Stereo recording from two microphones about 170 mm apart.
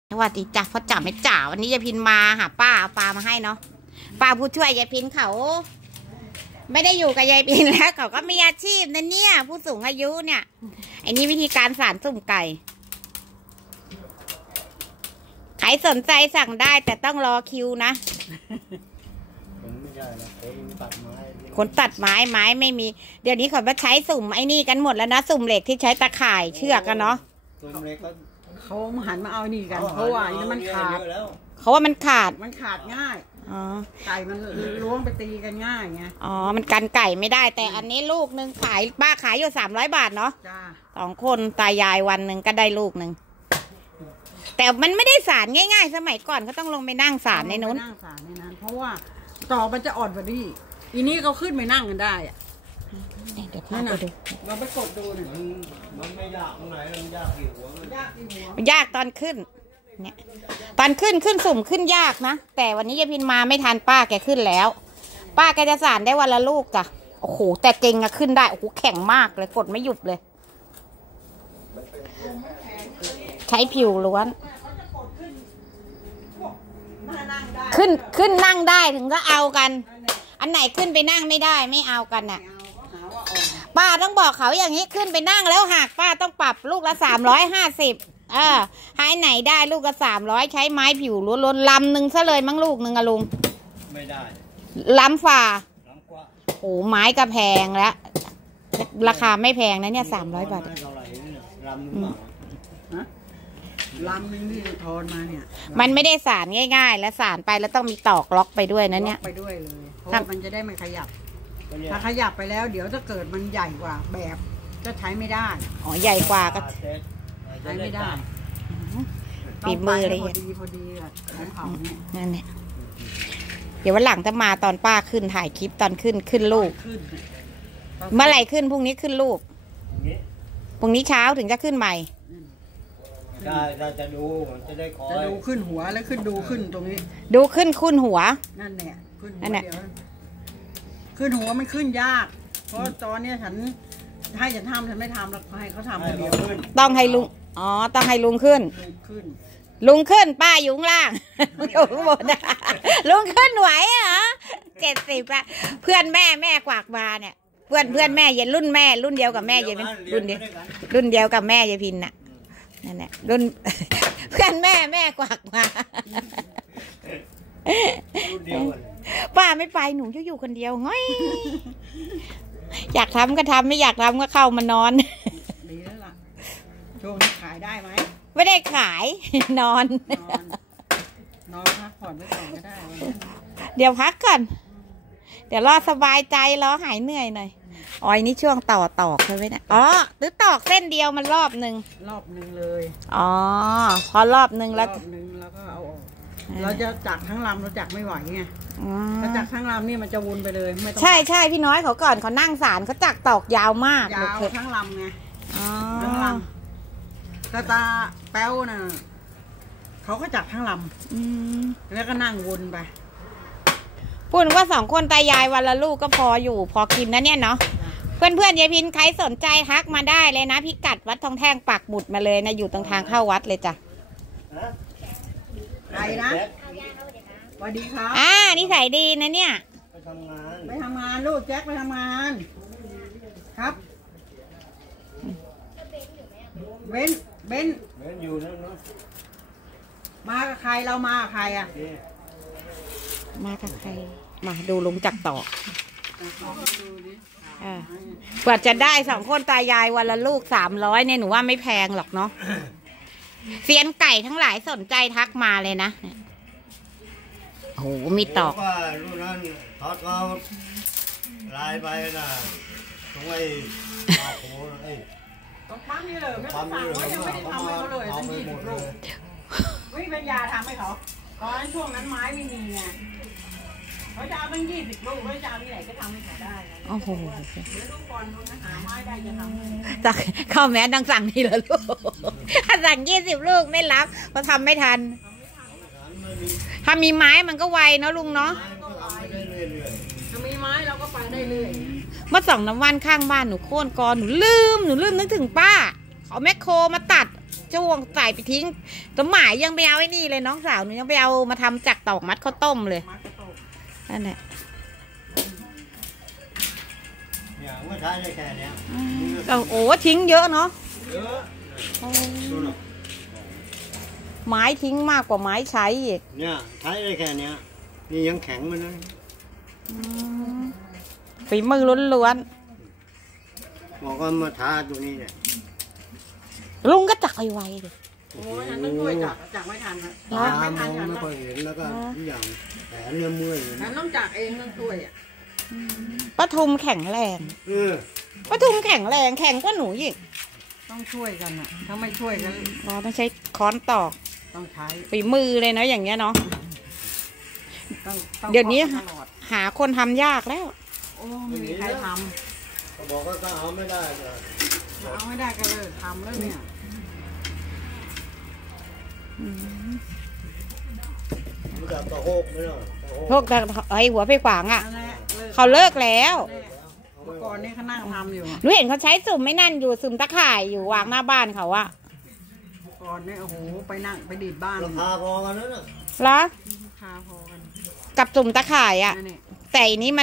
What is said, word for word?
สวัสดีจ้ะพ่อจ๋าแม่จ๋าวันนี้ยายพินมาหาป้าเอาปลามาให้เนาะป้าผู้ช่วยยายพินเขาไม่ได้อยู่กับยายพินแล้วเขาก็มีอาชีพนะเนี่ยผู้สูงอายุเนี่ยไอ้นี่วิธีการสานสุ่มไก่ใครสนใจสั่งได้แต่ต้องรอคิวนะคนตัดไม้ไม้ไม่มีเดี๋ยวนี้เขามาใช้สุ่มไอ้นี่กันหมดแล้วนะสุ่มเหล็กที่ใช้ตะข่ายเชือกกันเนาะเขาหันมาเอานี่กันเพราะว่านี่มันขาดเขาว่ามันขาดมันขาดง่ายอ๋อไก่มันล้วงไปตีกันง่ายไงอ๋อมันกันไก่ไม่ได้แต่อันนี้ลูกหนึ่งขายป้าขายอยู่สามร้อยบาทเนาะสองคนตายายวันหนึ่งก็ได้ลูกหนึ่งแต่มันไม่ได้สารง่ายๆสมัยก่อนเขาต้องลงไปนั่งสารในนู้นนั่งสารในนั้นเพราะว่าต่อมันจะอ่อนกว่านี้อีนี้เขาขึ้นไปนั่งกันได้อะเดี๋ยวพ่อไปดูเราไปกดดูเนี่ยมันไม่ยากตรงไหนมันยากกี่หัวยากกี่หัวยากตอนขึ้นเนี่ยตอนขึ้นขึ้นสุ่มขึ้นยากนะแต่วันนี้ยายพินมาไม่ทันป้าแกขึ้นแล้วป้าแกจะสานได้วันละลูกจ้ะโอ้โหแต่เก่งอะขึ้นได้โอ้โหแข็งมากเลยกดไม่หยุดเลยใช้ผิวล้วนขึ้นขึ้นนั่งได้ถึงก็เอากันอันไหนขึ้นไปนั่งไม่ได้ไม่เอากันน่ะป้าต้องบอกเขาอย่างนี้ขึ้นไปนั่งแล้วหากป้าต้องปรับลูกละสามร้อยห้าสิบเออให้ไหนได้ลูกละสามร้อยใช้ไม้ผิวล้วนๆลำหนึ่งซะเลยมั้งลูกหนึ่งอะลุงไม่ได้ลำฝ่าโอ้ไม้ก็แพงแล้วราคาไม่แพงนะเนี่ยสามร้อยบาทลำนึงที่ทอนมาเนี่ยมันไม่ได้สารง่ายๆแล้วสารไปแล้วต้องมีตอกล็อกไปด้วยนะเนี่ยไปด้วยเลยเพราะมันจะได้ไม่ขยับถ้าขยับไปแล้วเดี๋ยวถ้าเกิดมันใหญ่กว่าแบบจะใช้ไม่ได้อ๋อใหญ่กว่าก็ใช้ไม่ได้ปีมือเลยพอดีพอดีของเขาเนี่ยนั่นแหละเดี๋ยววันหลังจะมาตอนป้าขึ้นถ่ายคลิปตอนขึ้นขึ้นลูกเมื่อไหร่ขึ้นพรุ่งนี้ขึ้นลูกพรุ่งนี้เช้าถึงจะขึ้นใหม่ได้เราจะดูจะได้คอยจะดูขึ้นหัวแล้วขึ้นดูขึ้นตรงนี้ดูขึ้นขึ้นหัวนั่นแหละขึ้นหัวเดี๋ยวขึ้นหัวมันขึ้นยากเพราะตอนนี้ฉันให้ฉันทำฉันไม่ทำแล้วให้เขาทำคนเดียวต้องให้ลุงอ๋อต้องให้ลุงขึ้นขึ้นลุงขึ้นป้าอยู่ข้างล่างอยู่ข้างบนลุงขึ้นไหวเหรอเจ็ดสิบอะเพื่อนแม่แม่กวากมาเนี่ยเพื่อนเพื่อนแม่ยายรุ่นแม่รุ่นเดียวกับแม่ยายพินรุ่นเดียวรุ่นเดียวกับแม่ยายพินน่ะนั่นแหละรุ่นเพื่อนแม่แม่กวากมาป้าไม่ไปหนูจะอยู่คนเดียวง่อยอยากทำก็ทำไม่อยากทำก็เข้ามานอนดีแล้วล่ะช่วงนี้ขายได้ไหมไม่ได้ขายนอนนอนพักผ่อนไม่ก่อนก็ได้เดี๋ยวพักก่อนเดี๋ยวรอสบายใจรอหายเหนื่อยหน่อยอ๋อนี่ช่วงต่อตอกใช่ไหมเนี่ยอ๋อหรือตอกเส้นเดียวมันรอบหนึ่งรอบหนึ่งเลยอ๋อพอรอบหนึ่งแล้วรอบหนึ่งแล้วก็เอาออกเราจะจักทั้งลำเราจักไม่ไหวไงถ้าจักทั้งลำนี่มันจะวนไปเลยไม่ต้องใช่ใช่พี่น้อยเขาก่อนเขานั่งสารเขาจักตอกยาวมากยาวทั้งลำไงอ๋อทั้งลำกระตาแป้วน่ะ เขาก็จับทั้งลำแล้วก็นั่งวนไปพูดว่าสองคนตายายวันละลูกก็พออยู่พอกินนะเนี่ยเนาะเพื่อนเพื่อนยายพินใครสนใจทักมาได้เลยนะพิกัดวัดทองแท่งปักหมุดมาเลยนะอยู่ตรงทางเข้าวัดเลยจ้ะใครนะสวัสดีครับอ่านี่ใส่ดีนะเนี่ยไปทำงานไปทำงานลูกแจ็คไปทำงานครับเบนเบนเบนอยู่นั่นเนาะมากับใครเรามากับใครอ่ะมากับใครมาดูลุงจักต่อกว่าจะได้สองคนตายายวันละลูกสามร้อยเนี่ยหนูว่าไม่แพงหรอกเนาะเซียนไก่ทั้งหลายสนใจทักมาเลยนะโอ้โหมีตอกรุ่นนั้นทอดเขาลายไปนะตรงไอ้ตอกโอ้ไอ้ตอกปั๊มนี่เลยไม่ต้องสั่งว่ายังไม่ได้ทำให้เขาเลยตั้งยี่สิบลูกไม่เป็นยาทำให้เขาตอนนั้นช่วงนั้นไม้ไม่มีไงเขาจะเอาตั้งยี่สิบลูกเขาจะเอาที่ไหนก็ทำให้เขาได้โอ้โหเดี๋ยวลูกก่อนลูกนะหาไม้ได้จะทำจากข้าวแม่ต้องสั่งนี่เหรอลูกถ้าสั่งยี่สิบลูกไม่รับเพราะทำไม่ทันถ้ามีไม้มันก็ไวเนาะลุงเนาะถ้ามีไม้เราก็ไปได้เรื่อยเมื่อสองน้ำวันข้างบ้านหนูโค่นกอหนูลืมหนูลืมนึกถึงป้าเอาแมคโครมาตัดจ้วงใส่ไปทิ้งต้นหมายยังไปเอาไอ้นี่เลยน้องสาวหนูยังไปเอามาทำจักตอกมัดข้าวต้มเลยนั่นแหละอย่างว่าใช้ได้แค่เนี้ยโอ้ทิ้งเยอะเนาะไม้ทิ้งมากกว่าไม้ใช้อีกเนี่ยใช้ได้แค่เนี้ยนี่ยังแข็งมันเลยฝีมือล้วนๆบอกว่ามาทาตรงนี้เนี่ยลุงก็จักไวๆเลยโอ้ยต้องช่วยจักจักไม่ทันนะไม่ทันไม่ค่อยเห็นแล้วก็ทุกอย่างแผลเนื้อเมื่อยฉันต้องจักเองต้องช่วยอ่ะปทุมแข็งแรงเออปทุมแข็งแรงแข็งก็หนูอีกต้องช่วยกันอ่ะถ้าไม่ช่วยกันเราต้องใช้ค้อนตอกต้องใช้ฝีมือเลยเนาะอย่างเงี้ยเนาะเดี๋ยวนี้หาคนทำยากแล้วโอ้ไม่มีใครทำบอกว่าถ้าเอาไม่ได้เอาไม่ได้ก็เลยทำแล้วเนี่ยพวกไอ้หัวไปขวางอ่ะเขาเลิกแล้วเมื่อก่อนนี่เขานั่งทำอยู่หนูเห็นเขาใช้สุ่มไม่นั่นอยู่สุ่มตะข่ายอยู่วางหน้าบ้านเขาอะก่อนนี่โอ้โหไปนั่งไปดีดบ้านราคาพอกันนั่นน่ะเหรอราคาพอกันกับสุ่มตะข่ายอะแต่อันนี้มัน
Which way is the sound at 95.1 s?
5° left (ahead or behind).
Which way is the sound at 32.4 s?
20° right (ahead or behind).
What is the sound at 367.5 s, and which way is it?
A woman's voice, centre (ahead or behind).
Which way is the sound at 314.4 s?
20° left (ahead or behind).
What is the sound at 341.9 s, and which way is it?
Speech, 25° right (ahead or behind).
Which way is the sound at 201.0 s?
10° left (ahead or behind).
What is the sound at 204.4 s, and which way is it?
Speech, 10° right (ahead or behind).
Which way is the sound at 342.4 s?
10° right (ahead or behind).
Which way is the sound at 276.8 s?
5° right (ahead or behind).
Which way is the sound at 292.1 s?
5° left (ahead or behind).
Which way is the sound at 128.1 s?
5° right (ahead or behind).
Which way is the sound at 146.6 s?
5° left (ahead or behind).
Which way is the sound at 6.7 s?
25° right (ahead or behind).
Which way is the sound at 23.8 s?
10° right (ahead or behind).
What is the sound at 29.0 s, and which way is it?
Speech, 25° right (ahead or behind).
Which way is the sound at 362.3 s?
5° left (ahead or behind).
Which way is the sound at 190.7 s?
10° right (ahead or behind).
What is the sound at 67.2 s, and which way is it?
A woman's voice, 10° right (ahead or behind).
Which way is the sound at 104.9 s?
5° right (ahead or behind).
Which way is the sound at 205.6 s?
5° right (ahead or behind).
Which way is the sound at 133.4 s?
55° left (ahead or behind).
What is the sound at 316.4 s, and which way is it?
Speech, 35° right (ahead or behind).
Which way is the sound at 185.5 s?
10° right (ahead or behind).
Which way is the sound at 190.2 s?
20° right (ahead or behind).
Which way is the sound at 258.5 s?
10° left (ahead or behind).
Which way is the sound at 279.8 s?
15° right (ahead or behind).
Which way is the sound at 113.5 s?
5° right (ahead or behind).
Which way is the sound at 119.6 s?
5° right (ahead or behind).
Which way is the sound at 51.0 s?
25° right (ahead or behind).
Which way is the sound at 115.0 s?
15° right (ahead or behind).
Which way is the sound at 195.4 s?
25° right (ahead or behind).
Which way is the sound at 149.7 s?
5° left (ahead or behind).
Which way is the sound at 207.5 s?
10° right (ahead or behind).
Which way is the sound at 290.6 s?
25° right (ahead or behind).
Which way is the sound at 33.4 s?
5° right (ahead or behind).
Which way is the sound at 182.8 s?
15° right (ahead or behind).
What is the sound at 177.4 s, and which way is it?
Music, 5° right (ahead or behind).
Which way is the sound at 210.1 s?
10° right (ahead or behind).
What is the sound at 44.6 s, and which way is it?
A woman's voice, 5° right (ahead or behind).